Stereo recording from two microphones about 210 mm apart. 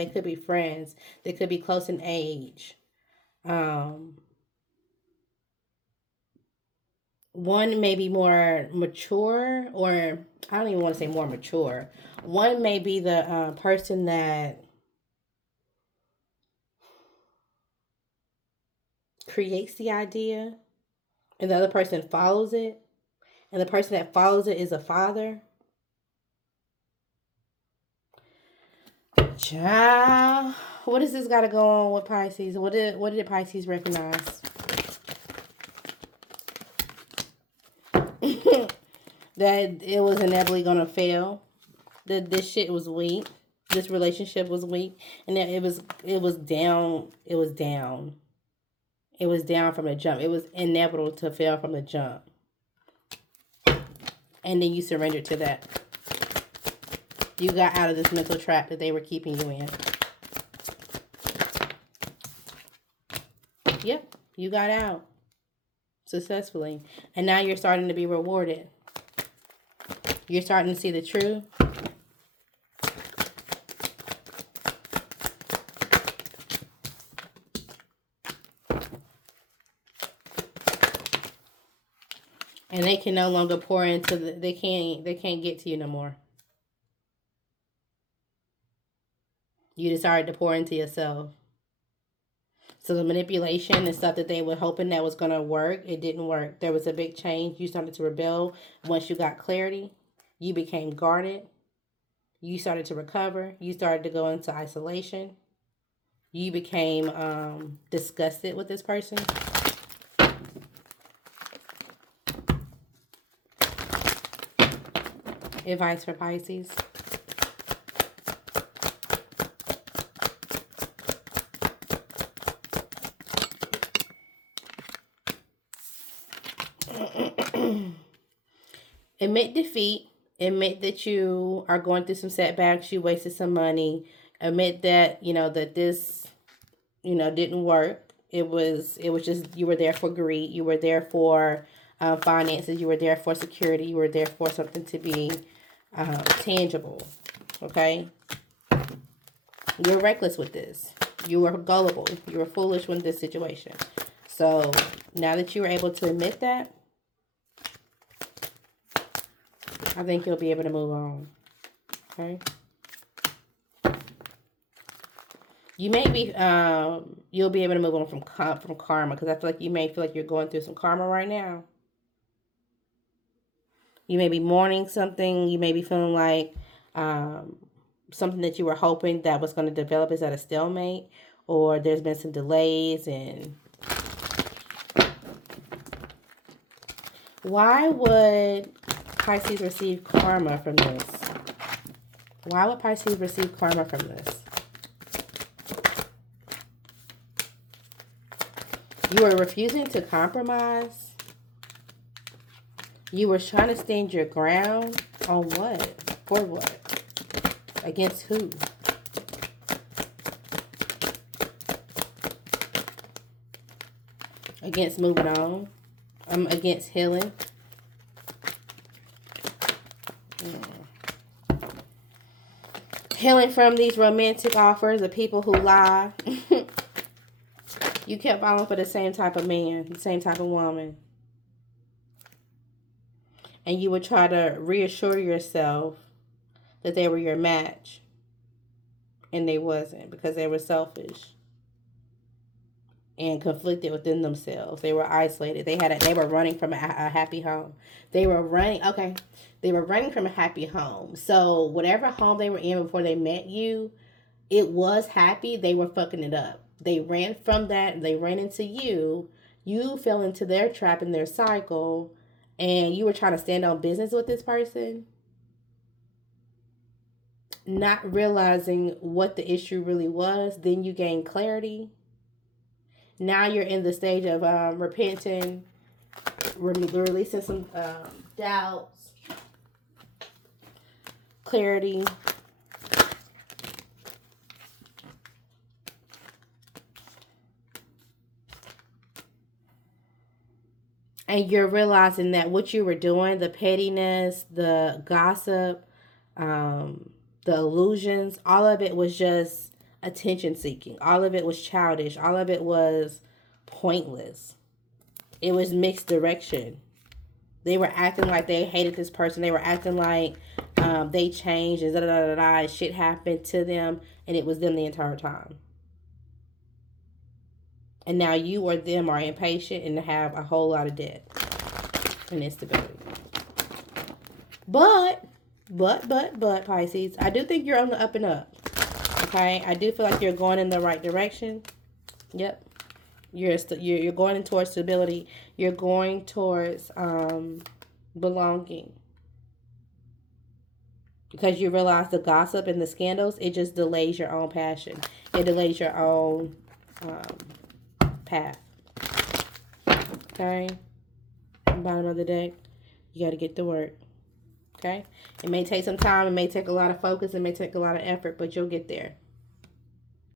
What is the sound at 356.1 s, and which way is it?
Speech, 30° left (ahead or behind).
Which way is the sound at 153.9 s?
35° left (ahead or behind).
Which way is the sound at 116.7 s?
25° left (ahead or behind).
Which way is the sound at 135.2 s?
35° left (ahead or behind).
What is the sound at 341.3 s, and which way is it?
A woman's voice, 25° left (ahead or behind).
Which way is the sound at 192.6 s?
40° left (ahead or behind).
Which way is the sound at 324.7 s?
30° left (ahead or behind).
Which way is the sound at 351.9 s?
30° left (ahead or behind).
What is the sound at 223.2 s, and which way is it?
Speech, 40° left (ahead or behind).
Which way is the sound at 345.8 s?
30° left (ahead or behind).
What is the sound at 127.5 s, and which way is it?
Throat clearing, 35° left (ahead or behind).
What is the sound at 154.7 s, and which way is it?
Speech, 35° left (ahead or behind).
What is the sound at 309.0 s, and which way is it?
A woman's voice, 30° left (ahead or behind).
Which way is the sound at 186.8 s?
15° left (ahead or behind).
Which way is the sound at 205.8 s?
25° left (ahead or behind).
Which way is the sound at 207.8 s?
40° left (ahead or behind).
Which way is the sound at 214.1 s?
20° left (ahead or behind).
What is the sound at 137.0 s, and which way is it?
Speech, 30° left (ahead or behind).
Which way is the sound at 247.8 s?
40° left (ahead or behind).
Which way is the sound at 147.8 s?
25° left (ahead or behind).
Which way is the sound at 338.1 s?
30° left (ahead or behind).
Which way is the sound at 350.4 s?
30° left (ahead or behind).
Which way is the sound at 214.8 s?
35° left (ahead or behind).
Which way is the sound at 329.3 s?
30° left (ahead or behind).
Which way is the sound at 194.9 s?
25° left (ahead or behind).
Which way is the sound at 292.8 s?
35° left (ahead or behind).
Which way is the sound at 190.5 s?
35° left (ahead or behind).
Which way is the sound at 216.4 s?
40° left (ahead or behind).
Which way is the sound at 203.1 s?
40° left (ahead or behind).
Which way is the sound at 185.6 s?
20° right (ahead or behind).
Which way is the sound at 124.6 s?
10° right (ahead or behind).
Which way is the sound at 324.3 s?
15° left (ahead or behind).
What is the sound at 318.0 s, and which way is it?
A woman's voice, 30° left (ahead or behind).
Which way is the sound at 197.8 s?
20° left (ahead or behind).